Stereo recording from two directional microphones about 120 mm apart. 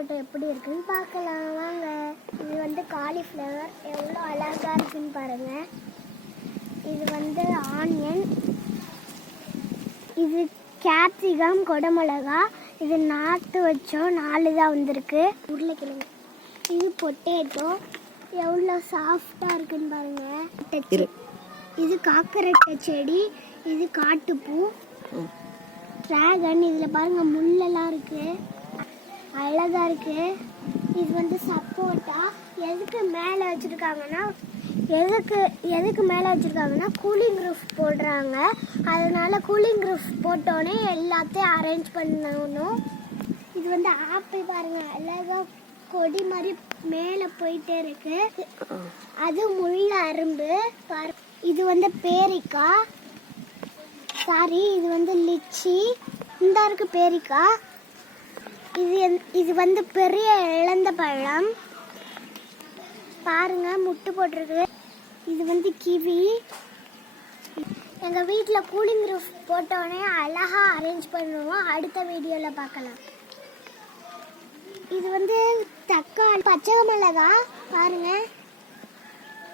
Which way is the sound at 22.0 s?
90° right.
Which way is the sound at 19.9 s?
55° right (ahead or behind).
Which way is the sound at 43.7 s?
90° right.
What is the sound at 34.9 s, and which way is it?
Speech, 25° left (ahead or behind).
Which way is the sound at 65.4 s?
50° right (ahead or behind).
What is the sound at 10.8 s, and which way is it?
Speech, 10° left (ahead or behind).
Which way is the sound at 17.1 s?
60° right (ahead or behind).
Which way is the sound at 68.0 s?
35° left (ahead or behind).